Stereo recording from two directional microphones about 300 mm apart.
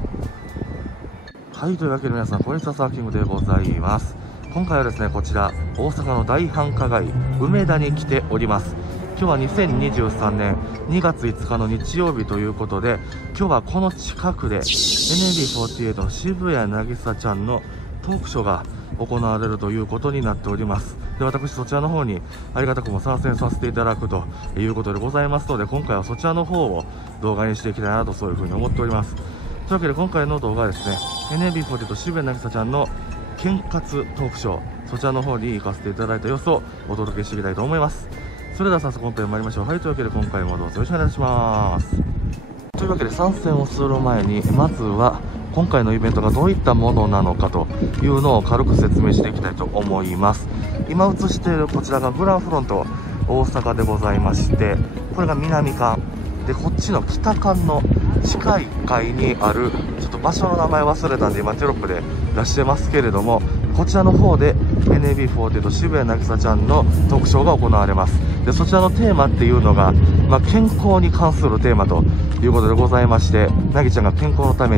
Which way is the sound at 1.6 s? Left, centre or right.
Centre.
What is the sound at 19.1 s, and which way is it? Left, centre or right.
Speech, centre.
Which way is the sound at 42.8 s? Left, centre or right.
Centre.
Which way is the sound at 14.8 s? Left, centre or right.
Centre.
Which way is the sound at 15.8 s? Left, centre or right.
Centre.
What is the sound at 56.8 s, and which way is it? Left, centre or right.
Speech, centre.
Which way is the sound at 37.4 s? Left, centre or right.
Centre.